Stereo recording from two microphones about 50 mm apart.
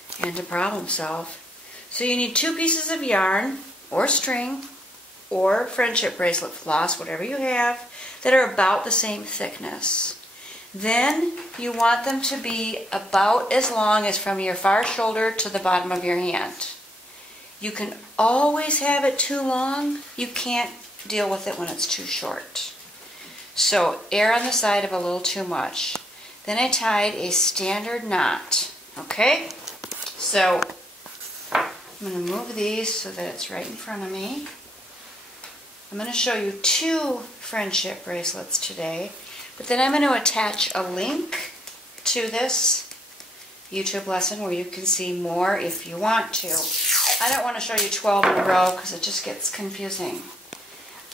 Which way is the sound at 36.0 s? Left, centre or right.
Centre.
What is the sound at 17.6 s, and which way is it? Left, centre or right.
Speech, left.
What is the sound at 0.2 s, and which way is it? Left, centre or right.
Speech, centre.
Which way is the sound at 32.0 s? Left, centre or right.
Centre.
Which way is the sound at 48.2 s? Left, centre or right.
Centre.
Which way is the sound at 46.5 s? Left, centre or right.
Centre.